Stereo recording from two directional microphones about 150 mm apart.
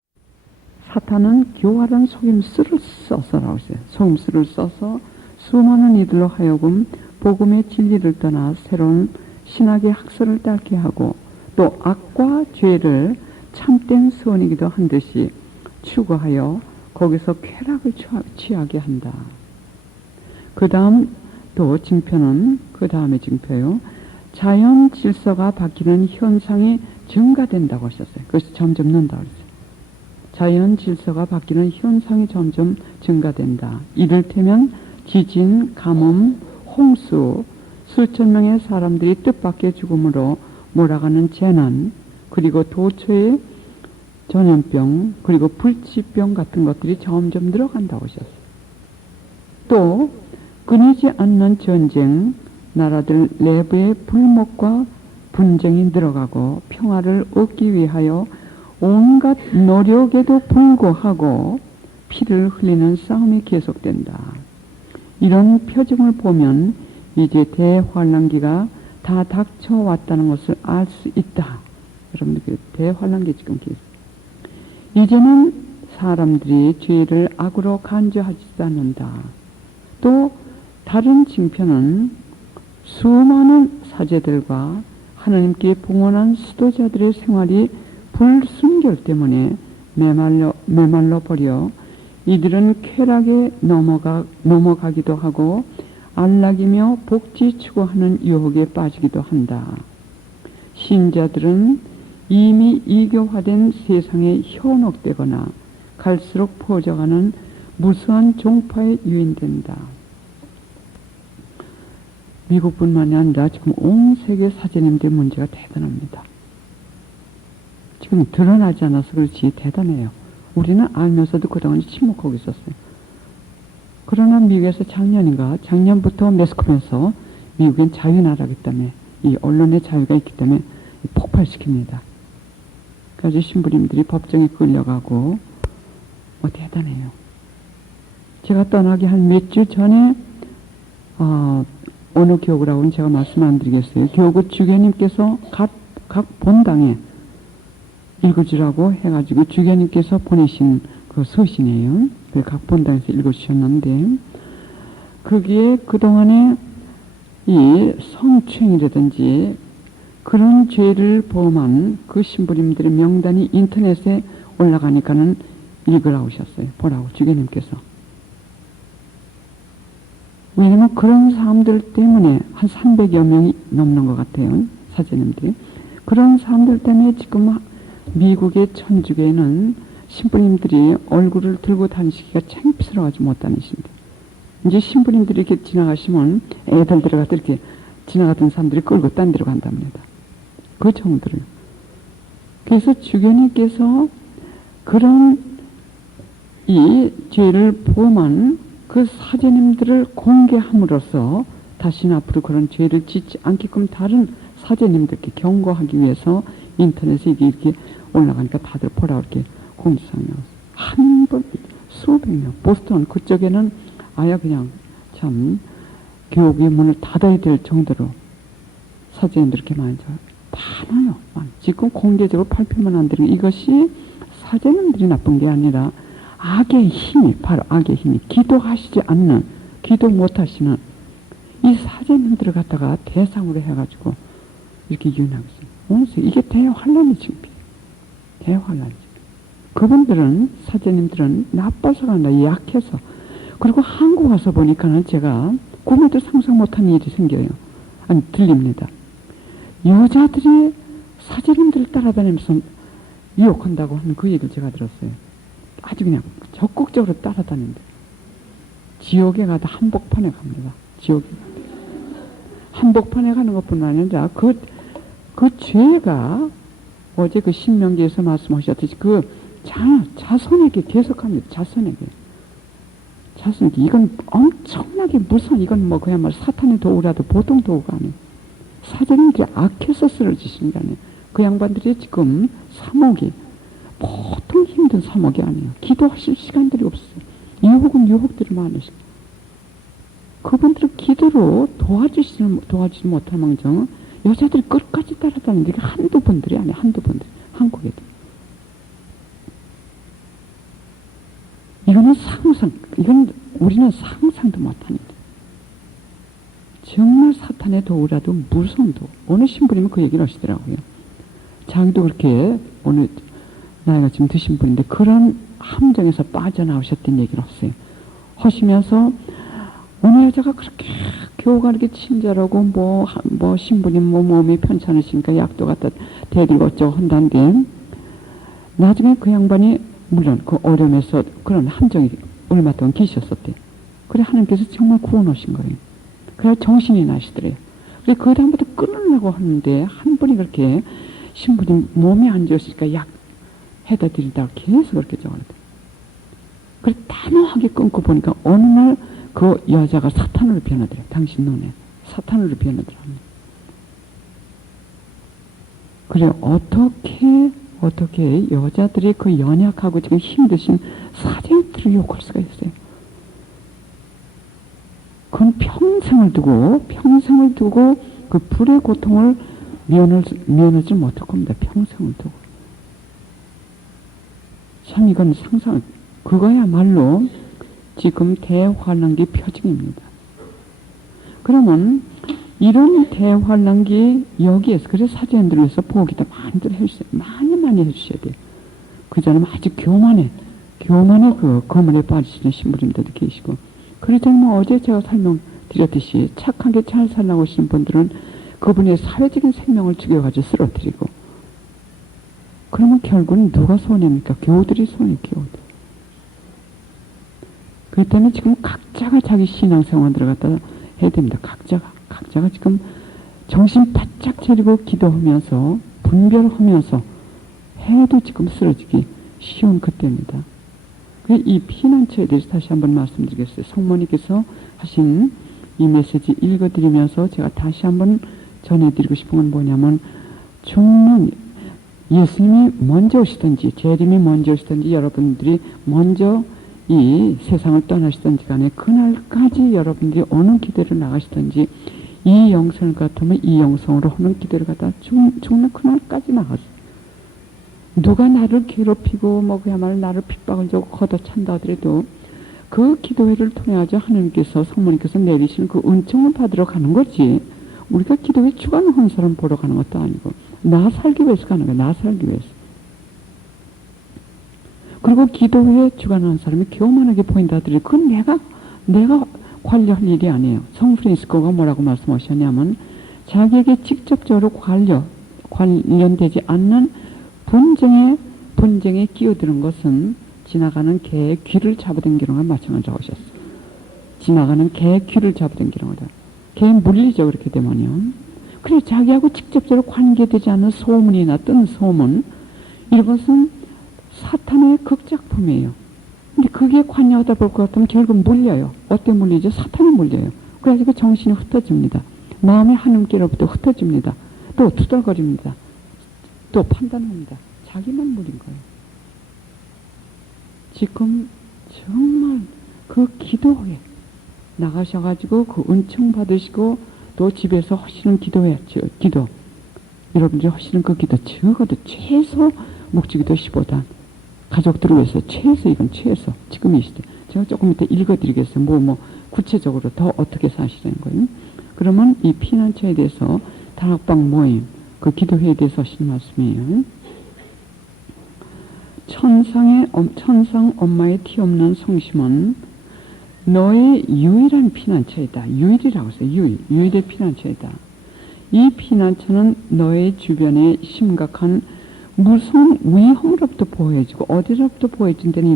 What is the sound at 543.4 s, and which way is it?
Speech, 30° left (ahead or behind).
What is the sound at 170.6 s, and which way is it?
A woman's voice, 30° left (ahead or behind).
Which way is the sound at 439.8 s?
30° left (ahead or behind).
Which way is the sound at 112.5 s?
30° left (ahead or behind).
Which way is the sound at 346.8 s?
35° left (ahead or behind).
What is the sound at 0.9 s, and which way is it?
A woman's voice, 20° left (ahead or behind).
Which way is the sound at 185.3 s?
30° left (ahead or behind).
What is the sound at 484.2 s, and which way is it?
Speech, 30° left (ahead or behind).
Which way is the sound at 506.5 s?
35° left (ahead or behind).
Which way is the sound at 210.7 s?
30° left (ahead or behind).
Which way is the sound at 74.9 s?
30° left (ahead or behind).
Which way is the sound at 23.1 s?
30° left (ahead or behind).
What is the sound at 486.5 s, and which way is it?
A woman's voice, 35° left (ahead or behind).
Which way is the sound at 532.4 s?
30° left (ahead or behind).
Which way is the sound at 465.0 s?
35° left (ahead or behind).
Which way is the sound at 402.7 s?
35° left (ahead or behind).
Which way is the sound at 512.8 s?
35° left (ahead or behind).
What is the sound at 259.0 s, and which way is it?
Speech, 30° left (ahead or behind).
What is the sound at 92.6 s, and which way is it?
Speech, 30° left (ahead or behind).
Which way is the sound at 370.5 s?
30° left (ahead or behind).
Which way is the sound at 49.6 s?
30° left (ahead or behind).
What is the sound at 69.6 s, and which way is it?
Speech, 25° left (ahead or behind).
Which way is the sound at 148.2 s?
30° left (ahead or behind).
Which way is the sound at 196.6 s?
30° left (ahead or behind).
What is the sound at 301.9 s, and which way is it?
A woman's voice, 35° left (ahead or behind).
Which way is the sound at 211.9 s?
30° left (ahead or behind).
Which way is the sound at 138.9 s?
30° left (ahead or behind).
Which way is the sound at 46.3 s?
30° left (ahead or behind).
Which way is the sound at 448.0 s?
35° left (ahead or behind).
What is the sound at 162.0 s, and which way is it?
A woman's voice, 30° left (ahead or behind).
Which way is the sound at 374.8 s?
35° left (ahead or behind).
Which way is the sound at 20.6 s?
30° left (ahead or behind).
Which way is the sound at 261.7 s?
30° left (ahead or behind).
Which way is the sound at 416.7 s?
30° left (ahead or behind).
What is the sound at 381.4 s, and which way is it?
Speech, 30° left (ahead or behind).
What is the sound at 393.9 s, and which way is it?
A woman's voice, 35° left (ahead or behind).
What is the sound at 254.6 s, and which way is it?
Speech, 30° left (ahead or behind).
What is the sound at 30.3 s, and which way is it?
A woman's voice, 30° left (ahead or behind).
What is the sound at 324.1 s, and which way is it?
Speech, 35° left (ahead or behind).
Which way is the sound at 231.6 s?
30° left (ahead or behind).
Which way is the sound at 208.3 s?
30° left (ahead or behind).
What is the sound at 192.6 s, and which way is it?
A woman's voice, 30° left (ahead or behind).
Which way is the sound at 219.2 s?
30° left (ahead or behind).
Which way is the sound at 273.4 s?
30° left (ahead or behind).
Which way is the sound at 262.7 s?
35° left (ahead or behind).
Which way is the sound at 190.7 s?
30° left (ahead or behind).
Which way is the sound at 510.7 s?
35° left (ahead or behind).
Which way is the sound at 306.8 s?
35° left (ahead or behind).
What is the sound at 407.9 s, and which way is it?
A woman's voice, 30° left (ahead or behind).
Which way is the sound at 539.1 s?
35° left (ahead or behind).